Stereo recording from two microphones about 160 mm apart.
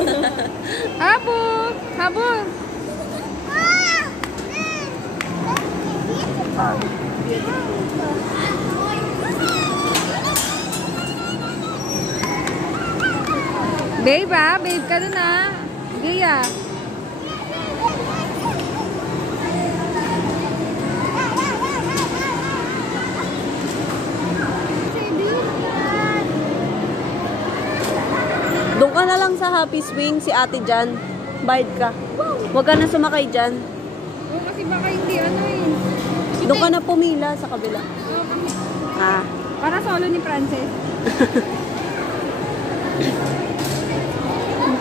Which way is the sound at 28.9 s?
15° left (ahead or behind).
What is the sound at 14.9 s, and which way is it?
Speech, 25° right (ahead or behind).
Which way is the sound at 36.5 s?
20° left (ahead or behind).